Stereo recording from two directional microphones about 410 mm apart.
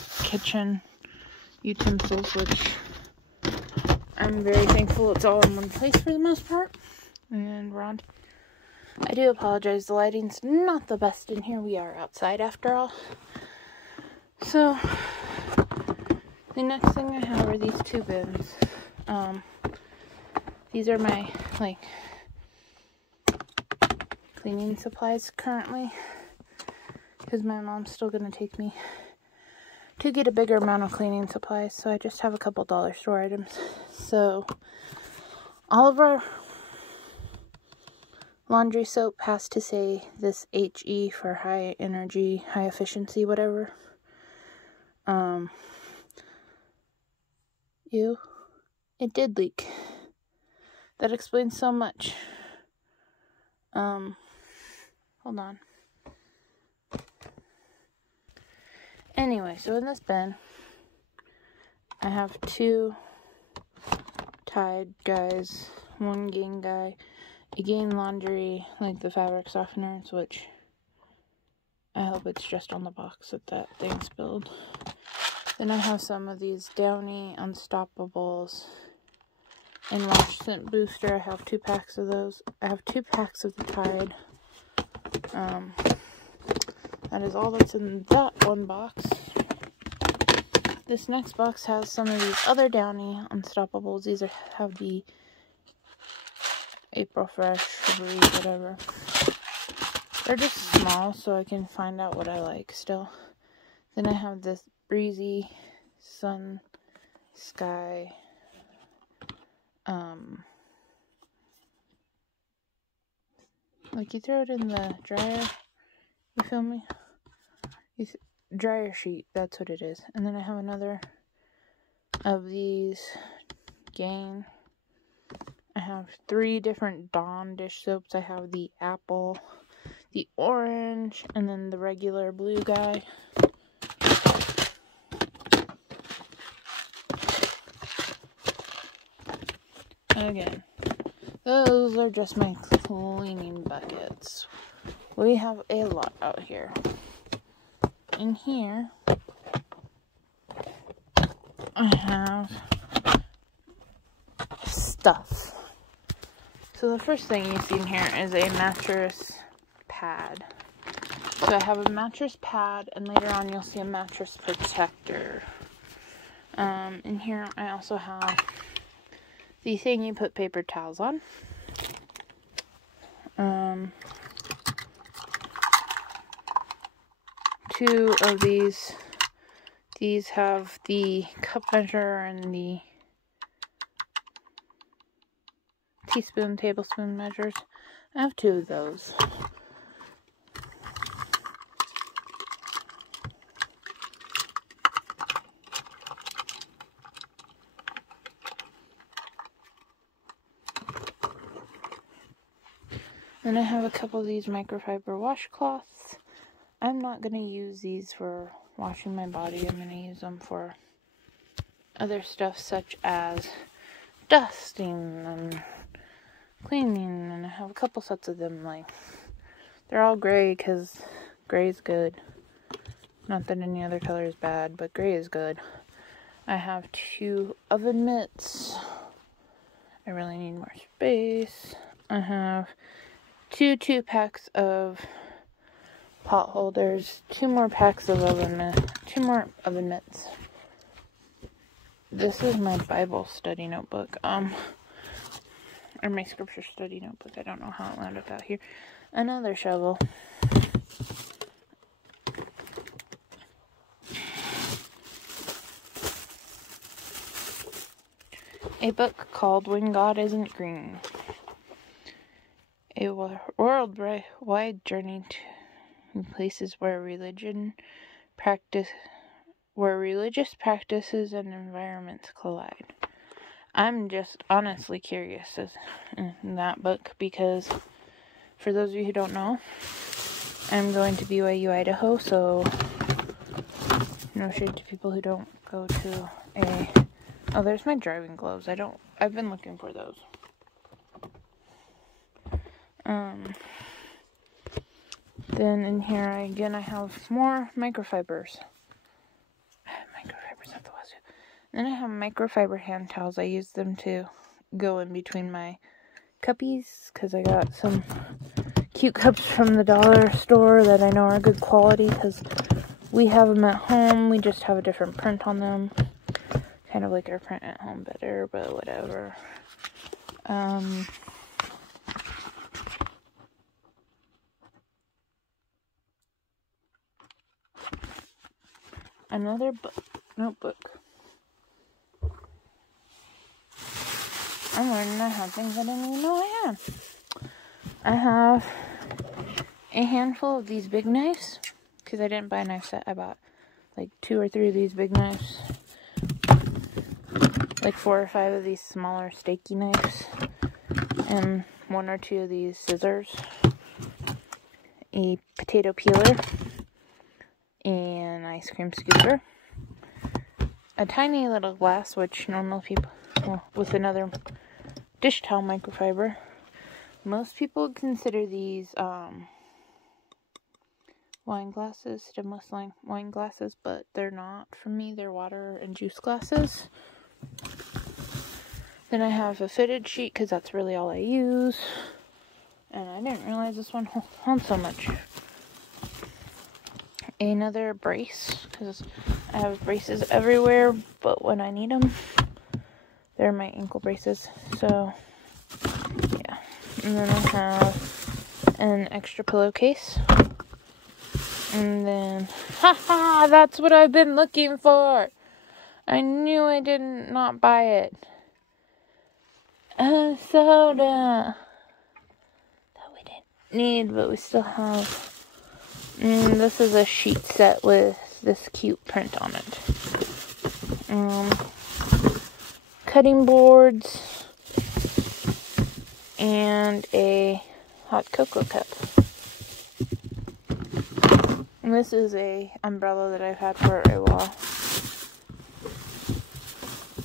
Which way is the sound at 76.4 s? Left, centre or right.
Centre.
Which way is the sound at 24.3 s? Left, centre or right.
Centre.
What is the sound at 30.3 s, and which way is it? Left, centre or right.
Speech, centre.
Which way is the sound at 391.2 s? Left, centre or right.
Centre.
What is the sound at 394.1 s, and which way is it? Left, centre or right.
Speech, centre.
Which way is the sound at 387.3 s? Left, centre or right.
Centre.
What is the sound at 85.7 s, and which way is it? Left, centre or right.
Vehicle, centre.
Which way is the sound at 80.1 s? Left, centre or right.
Centre.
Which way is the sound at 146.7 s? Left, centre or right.
Right.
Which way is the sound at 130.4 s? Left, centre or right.
Centre.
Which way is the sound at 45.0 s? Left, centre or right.
Centre.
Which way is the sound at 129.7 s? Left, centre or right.
Centre.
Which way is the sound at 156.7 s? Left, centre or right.
Centre.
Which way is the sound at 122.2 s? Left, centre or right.
Centre.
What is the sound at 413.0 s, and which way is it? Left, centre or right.
Whispering, centre.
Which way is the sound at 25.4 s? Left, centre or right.
Centre.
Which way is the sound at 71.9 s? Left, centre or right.
Centre.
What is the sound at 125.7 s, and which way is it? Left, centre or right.
Speech, centre.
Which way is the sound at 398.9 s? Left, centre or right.
Centre.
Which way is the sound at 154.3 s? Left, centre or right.
Centre.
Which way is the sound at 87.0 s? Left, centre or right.
Centre.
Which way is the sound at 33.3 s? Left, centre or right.
Centre.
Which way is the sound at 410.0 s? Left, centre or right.
Centre.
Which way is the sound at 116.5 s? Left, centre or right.
Centre.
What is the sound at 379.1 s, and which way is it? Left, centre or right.
Speech, centre.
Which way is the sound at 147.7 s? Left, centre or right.
Centre.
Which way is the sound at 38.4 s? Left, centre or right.
Centre.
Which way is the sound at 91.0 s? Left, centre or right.
Centre.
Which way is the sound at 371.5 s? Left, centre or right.
Centre.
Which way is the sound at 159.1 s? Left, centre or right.
Centre.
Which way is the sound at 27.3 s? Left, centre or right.
Centre.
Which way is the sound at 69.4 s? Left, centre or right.
Centre.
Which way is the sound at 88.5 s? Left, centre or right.
Centre.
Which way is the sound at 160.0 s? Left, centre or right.
Left.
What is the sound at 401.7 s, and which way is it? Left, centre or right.
Speech, centre.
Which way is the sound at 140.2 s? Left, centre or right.
Centre.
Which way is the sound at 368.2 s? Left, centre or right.
Centre.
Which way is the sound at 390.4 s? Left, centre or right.
Centre.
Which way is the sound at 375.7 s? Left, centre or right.
Centre.